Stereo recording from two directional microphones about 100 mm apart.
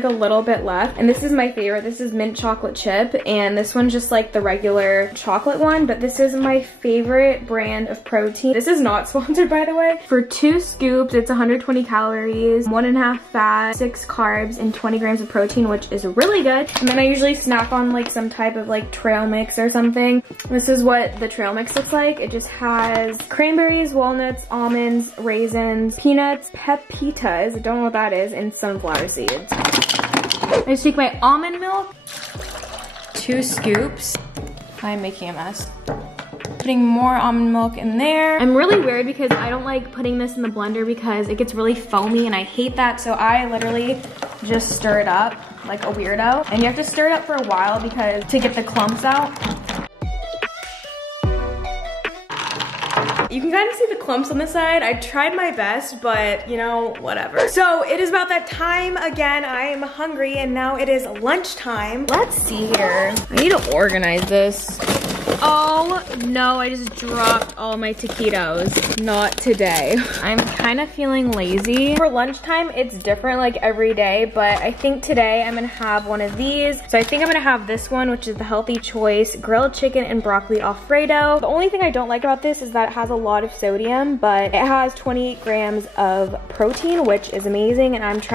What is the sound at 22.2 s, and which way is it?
Speech, 20° right (ahead or behind).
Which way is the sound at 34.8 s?
15° right (ahead or behind).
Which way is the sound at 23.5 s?
30° right (ahead or behind).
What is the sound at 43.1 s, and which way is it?
A woman's voice, 10° left (ahead or behind).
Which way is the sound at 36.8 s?
5° right (ahead or behind).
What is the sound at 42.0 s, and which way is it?
Speech, 15° right (ahead or behind).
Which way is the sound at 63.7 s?
10° left (ahead or behind).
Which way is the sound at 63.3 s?
Centre (ahead or behind).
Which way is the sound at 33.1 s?
5° left (ahead or behind).